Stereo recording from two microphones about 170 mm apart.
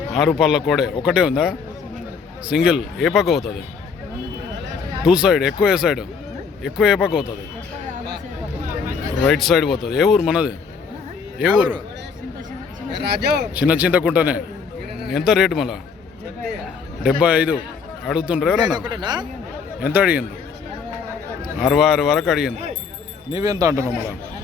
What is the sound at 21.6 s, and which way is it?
Speech, centre (ahead or behind).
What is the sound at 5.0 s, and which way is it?
Speech, 5° right (ahead or behind).